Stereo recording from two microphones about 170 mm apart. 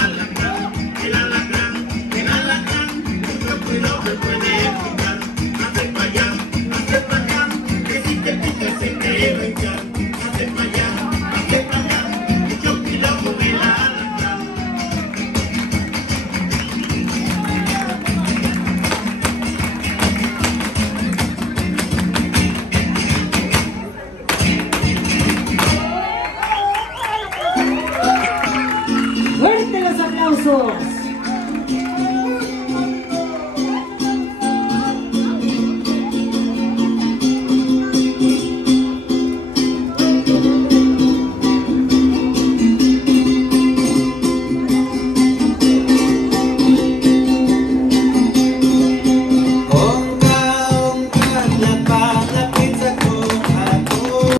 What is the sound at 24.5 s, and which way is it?
Music, 35° left (ahead or behind).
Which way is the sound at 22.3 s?
40° left (ahead or behind).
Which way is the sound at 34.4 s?
35° left (ahead or behind).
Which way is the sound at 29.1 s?
35° left (ahead or behind).